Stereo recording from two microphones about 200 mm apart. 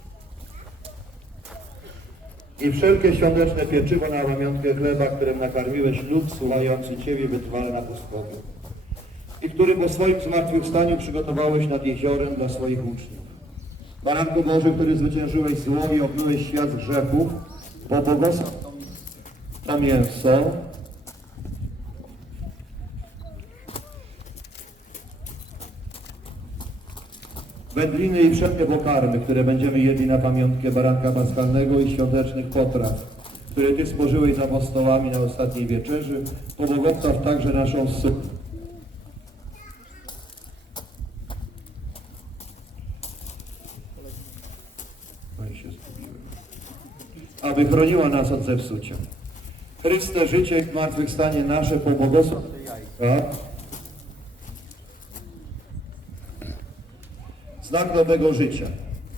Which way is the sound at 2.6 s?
50° right (ahead or behind).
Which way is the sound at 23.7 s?
30° left (ahead or behind).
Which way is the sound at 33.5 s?
25° right (ahead or behind).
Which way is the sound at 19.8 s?
25° right (ahead or behind).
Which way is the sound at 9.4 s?
35° right (ahead or behind).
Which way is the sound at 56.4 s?
10° left (ahead or behind).